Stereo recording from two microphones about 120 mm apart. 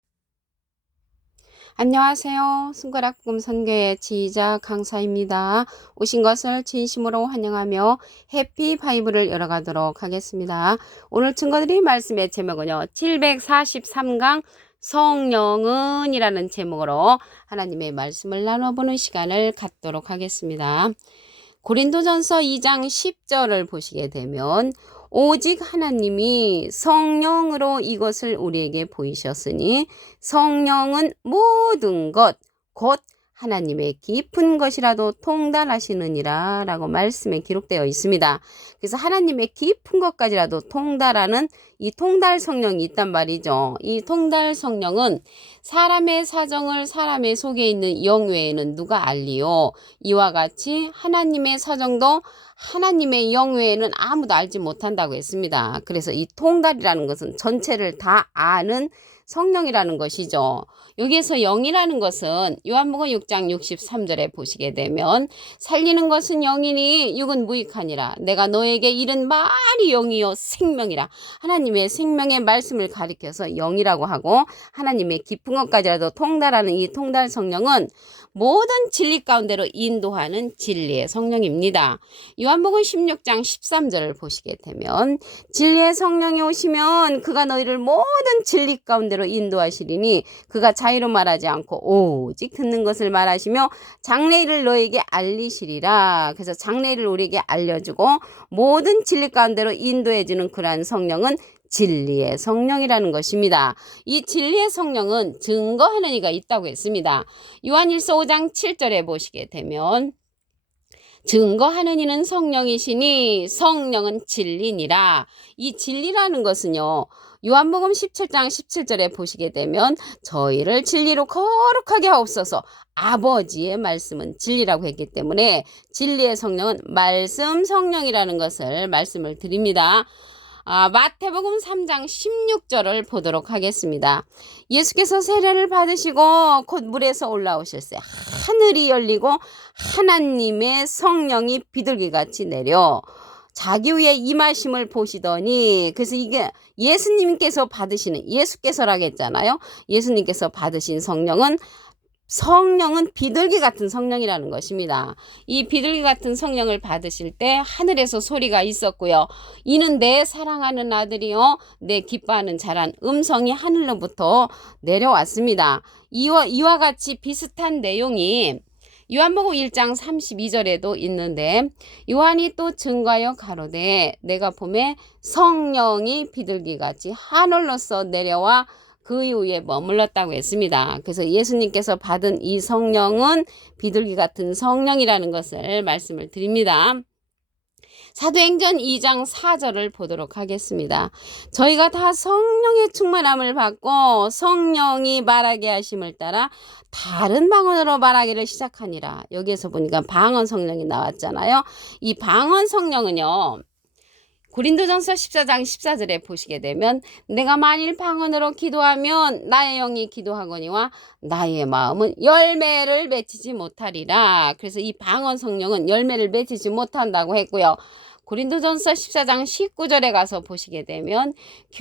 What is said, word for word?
안녕하세요. 손가락 부금 선교의 지휘자 강사입니다. 오신 것을 진심으로 환영하며 해피 바이블을 열어가도록 하겠습니다. 오늘 증거드릴 말씀의 제목은요. 칠백사십삼 강 성령은 이라는 제목으로 하나님의 말씀을 나눠보는 시간을 갖도록 하겠습니다. 고린도전서 이 장 십 절을 보시게 되면 오직 하나님이 성령으로 이것을 우리에게 보이셨으니 성령은 모든 것 곧 하나님의 깊은 것이라도 통달하시느니라 라고 말씀에 기록되어 있습니다. 그래서 하나님의 깊은 것까지라도 통달하는 이 통달 성령이 있단 말이죠. 이 통달 성령은 사람의 사정을 사람의 속에 있는 영 외에는 누가 알리요? 이와 같이 하나님의 사정도 하나님의 영 외에는 아무도 알지 못한다고 했습니다. 그래서 이 통달이라는 것은 전체를 다 아는 성령이라는 것이죠. 여기에서 영이라는 것은 요한복음 육 장 육십삼 절에 보시게 되면 살리는 것은 영이니 육은 무익하니라. 내가 너에게 이른 말이 영이요 생명이라. 하나님의 생명의 말씀을 가리켜서 영이라고 하고 하나님의 깊은 것까지라도 통달하는 이 통달 성령은 모든 진리 가운데로 인도하는 진리의 성령입니다. 요한복음 십육 장 십삼 절을 보시게 되면 진리의 성령이 오시면 그가 너희를 모든 진리 가운데로 인도하시리니 그가 자의로 말하지 않고 오직 듣는 것을 말하시며 장래일을 너에게 알리시리라. 그래서 장래일을 우리에게 알려주고 모든 진리 가운데로 인도해주는 그러한 성령은 진리의 성령이라는 것입니다. 이 진리의 성령은 증거하는 이가 있다고 했습니다. 요한일서 오 장 칠 절에 보시게 되면 증거하는 이는 성령이시니 성령은 진리니라. 이 진리라는 것은요. 요한복음 십칠 장 십칠 절에 보시게 되면 저희를 진리로 거룩하게 하옵소서. 아버지의 말씀은 진리라고 했기 때문에 진리의 성령은 말씀 성령이라는 것을 말씀을 드립니다. 아, 마태복음 삼 장 십육 절을 보도록 하겠습니다. 예수께서 세례를 받으시고 곧 물에서 올라오실세 하늘이 열리고 하나님의 성령이 비둘기같이 내려 자기 위에 임하심을 보시더니, 그래서 이게 예수님께서 받으시는, 예수께서라고 했잖아요. 예수님께서 받으신 성령은 성령은 비둘기 같은 성령이라는 것입니다. 이 비둘기 같은 성령을 받으실 때 하늘에서 소리가 있었고요. 이는 내 사랑하는 아들이요 내 기뻐하는 자란 음성이 하늘로부터 내려왔습니다. 이와, 이와 같이 비슷한 내용이 요한복음 일 장 삼십이 절에도 있는데 요한이 또 증거하여 가로되 내가 보매 성령이 비둘기같이 하늘로서 내려와 그 이후에 머물렀다고 했습니다. 그래서 예수님께서 받은 이 성령은 비둘기 같은 성령이라는 것을 말씀을 드립니다. 사도행전 이 장 사 절을 보도록 하겠습니다. 저희가 다 성령의 충만함을 받고 성령이 말하게 하심을 따라 다른 방언으로 말하기를 시작하니라. 여기에서 보니까 방언 성령이 나왔잖아요. 이 방언 성령은요. 고린도전서 십사 장 십사 절에 보시게 되면 내가 만일 방언으로 기도하면 나의 영이 기도하거니와 나의 마음은 열매를 맺히지 못하리라. 그래서 이 방언 성령은 열매를 맺히지 못한다고 했고요. 고린도전서 십사 장 십구 절에 가서 보시게 되면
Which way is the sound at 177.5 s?
30° right (ahead or behind).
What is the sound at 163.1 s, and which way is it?
A woman's voice, 40° right (ahead or behind).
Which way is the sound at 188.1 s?
45° right (ahead or behind).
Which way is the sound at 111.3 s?
45° right (ahead or behind).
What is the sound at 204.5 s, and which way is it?
A woman's voice, 65° right (ahead or behind).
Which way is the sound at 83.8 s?
35° right (ahead or behind).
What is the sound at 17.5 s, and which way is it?
Speech, 25° right (ahead or behind).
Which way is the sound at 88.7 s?
30° right (ahead or behind).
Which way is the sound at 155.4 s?
45° right (ahead or behind).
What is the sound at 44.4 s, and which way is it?
A woman's voice, 40° right (ahead or behind).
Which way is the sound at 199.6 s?
35° right (ahead or behind).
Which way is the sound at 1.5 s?
40° right (ahead or behind).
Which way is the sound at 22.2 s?
35° right (ahead or behind).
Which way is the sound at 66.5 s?
40° right (ahead or behind).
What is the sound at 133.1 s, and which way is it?
A woman's voice, 40° right (ahead or behind).